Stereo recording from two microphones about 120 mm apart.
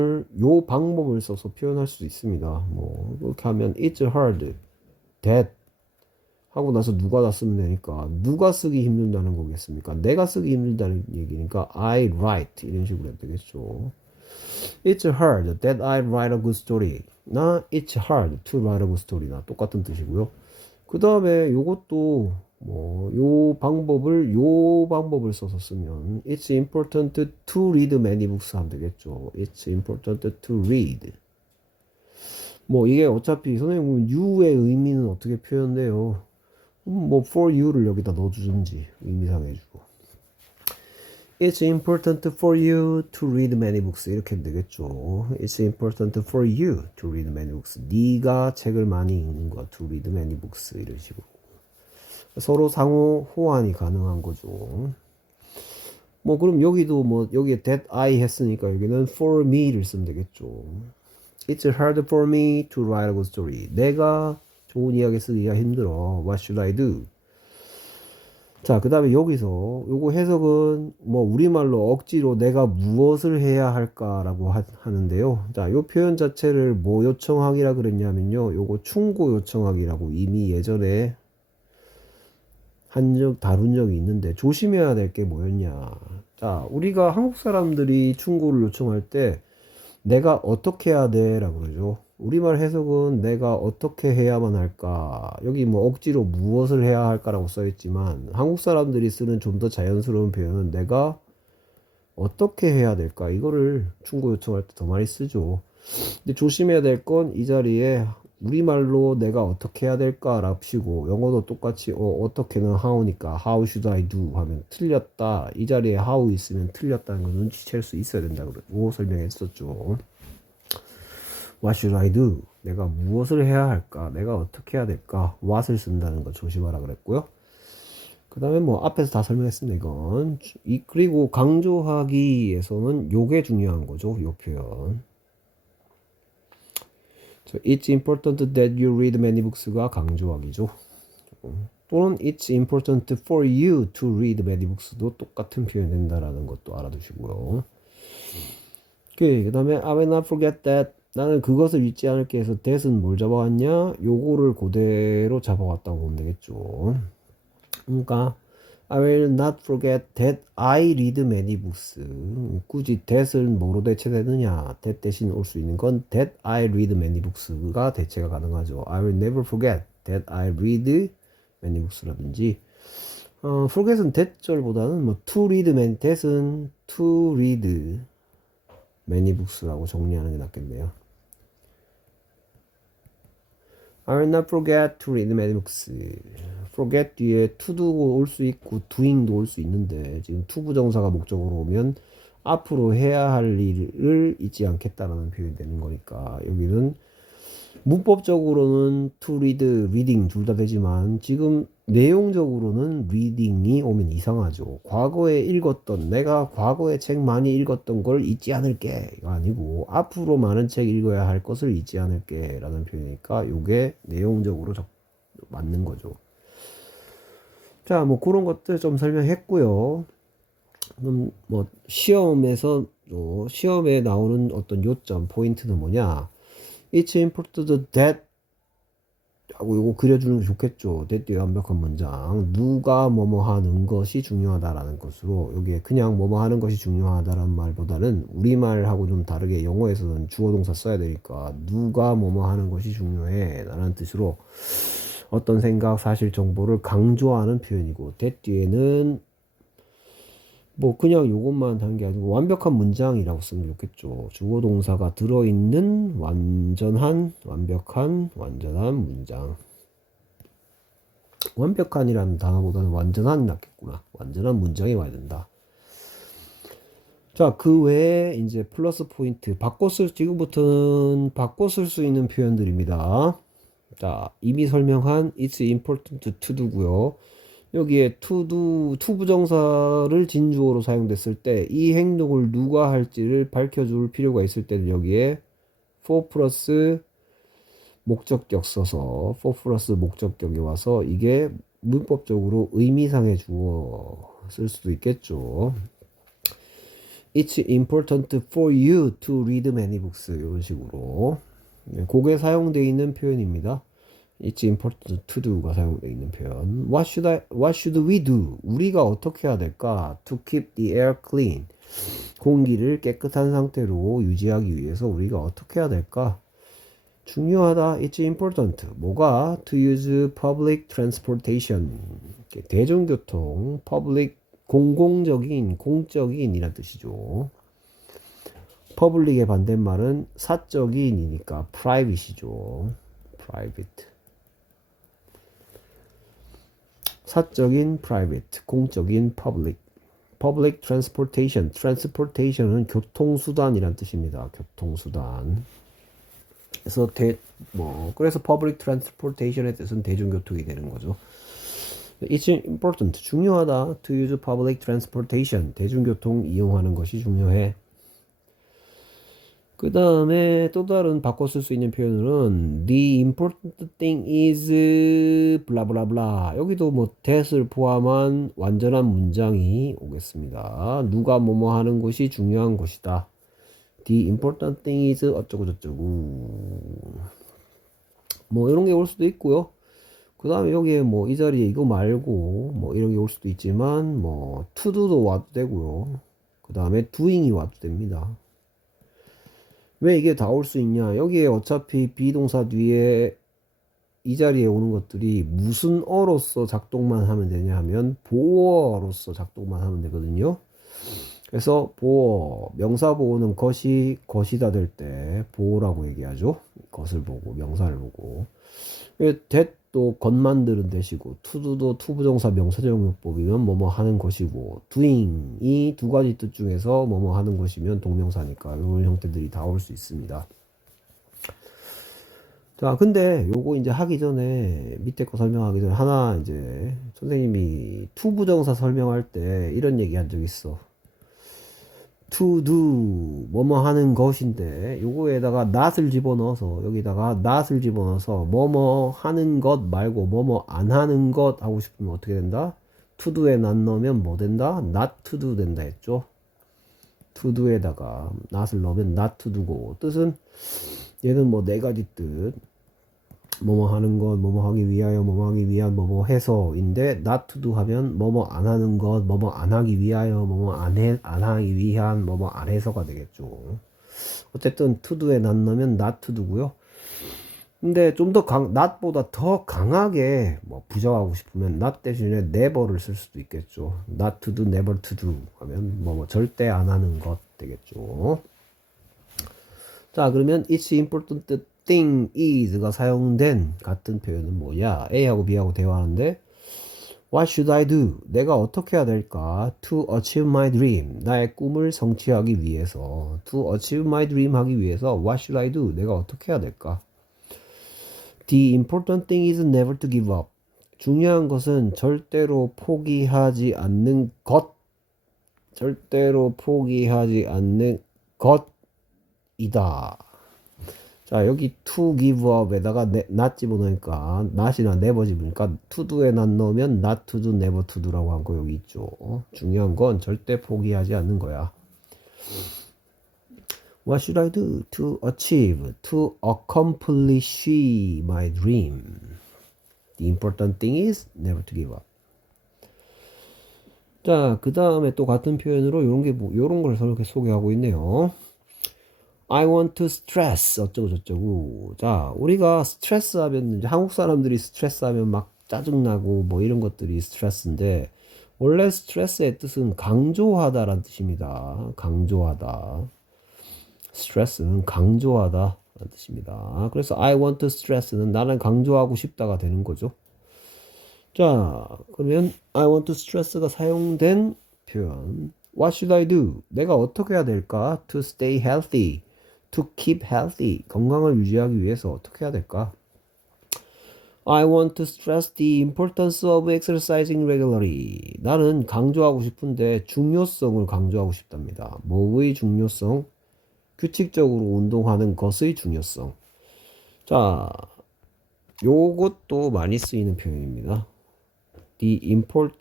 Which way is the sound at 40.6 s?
30° right (ahead or behind).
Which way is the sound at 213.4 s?
35° right (ahead or behind).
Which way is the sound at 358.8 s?
40° right (ahead or behind).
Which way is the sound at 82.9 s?
30° right (ahead or behind).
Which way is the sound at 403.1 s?
30° right (ahead or behind).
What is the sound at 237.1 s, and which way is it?
Speech, 30° right (ahead or behind).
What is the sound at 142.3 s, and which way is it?
Speech, 40° right (ahead or behind).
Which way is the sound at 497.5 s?
40° right (ahead or behind).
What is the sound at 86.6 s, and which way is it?
Speech, 15° right (ahead or behind).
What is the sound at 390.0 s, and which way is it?
Speech, 30° right (ahead or behind).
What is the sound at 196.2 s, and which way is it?
Speech, 40° right (ahead or behind).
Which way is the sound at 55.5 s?
35° right (ahead or behind).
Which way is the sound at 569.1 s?
35° right (ahead or behind).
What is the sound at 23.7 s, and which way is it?
Speech, 40° right (ahead or behind).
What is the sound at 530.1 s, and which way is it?
Speech, 30° right (ahead or behind).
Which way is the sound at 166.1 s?
35° right (ahead or behind).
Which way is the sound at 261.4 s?
30° right (ahead or behind).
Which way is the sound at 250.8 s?
45° right (ahead or behind).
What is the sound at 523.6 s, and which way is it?
Speech, 35° right (ahead or behind).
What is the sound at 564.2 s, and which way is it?
Speech, 40° right (ahead or behind).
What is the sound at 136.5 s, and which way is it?
Speech, 55° right (ahead or behind).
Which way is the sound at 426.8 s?
30° right (ahead or behind).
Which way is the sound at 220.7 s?
30° right (ahead or behind).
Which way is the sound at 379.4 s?
40° right (ahead or behind).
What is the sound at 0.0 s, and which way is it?
Speech, 40° right (ahead or behind).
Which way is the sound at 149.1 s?
40° right (ahead or behind).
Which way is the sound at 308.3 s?
40° right (ahead or behind).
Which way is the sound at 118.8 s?
25° right (ahead or behind).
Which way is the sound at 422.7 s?
25° right (ahead or behind).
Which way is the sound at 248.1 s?
45° right (ahead or behind).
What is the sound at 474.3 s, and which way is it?
Speech, 25° right (ahead or behind).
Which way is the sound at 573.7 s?
45° right (ahead or behind).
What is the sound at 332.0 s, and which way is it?
Speech, 35° right (ahead or behind).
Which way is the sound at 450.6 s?
30° right (ahead or behind).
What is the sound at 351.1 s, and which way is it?
Speech, 35° right (ahead or behind).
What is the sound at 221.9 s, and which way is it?
Speech, 45° right (ahead or behind).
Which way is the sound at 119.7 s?
15° right (ahead or behind).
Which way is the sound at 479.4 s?
30° right (ahead or behind).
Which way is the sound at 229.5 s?
35° right (ahead or behind).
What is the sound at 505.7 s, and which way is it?
Speech, 40° right (ahead or behind).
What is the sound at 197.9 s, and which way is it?
Speech, 35° right (ahead or behind).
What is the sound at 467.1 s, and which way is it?
Speech, 10° right (ahead or behind).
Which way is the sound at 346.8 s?
25° right (ahead or behind).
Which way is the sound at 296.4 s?
45° right (ahead or behind).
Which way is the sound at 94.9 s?
35° right (ahead or behind).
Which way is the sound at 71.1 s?
35° right (ahead or behind).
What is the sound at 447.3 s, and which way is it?
Speech, 30° right (ahead or behind).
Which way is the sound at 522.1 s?
40° right (ahead or behind).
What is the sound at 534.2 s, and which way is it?
Speech, 40° right (ahead or behind).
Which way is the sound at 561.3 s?
45° right (ahead or behind).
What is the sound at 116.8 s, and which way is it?
Speech, 25° right (ahead or behind).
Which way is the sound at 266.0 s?
25° right (ahead or behind).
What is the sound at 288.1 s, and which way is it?
Speech, 40° right (ahead or behind).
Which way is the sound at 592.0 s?
45° right (ahead or behind).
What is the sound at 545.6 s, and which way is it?
Speech, 45° right (ahead or behind).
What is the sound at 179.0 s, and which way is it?
Speech, 30° right (ahead or behind).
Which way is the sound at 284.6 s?
45° right (ahead or behind).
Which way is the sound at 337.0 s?
30° right (ahead or behind).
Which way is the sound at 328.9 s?
30° right (ahead or behind).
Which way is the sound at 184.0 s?
30° right (ahead or behind).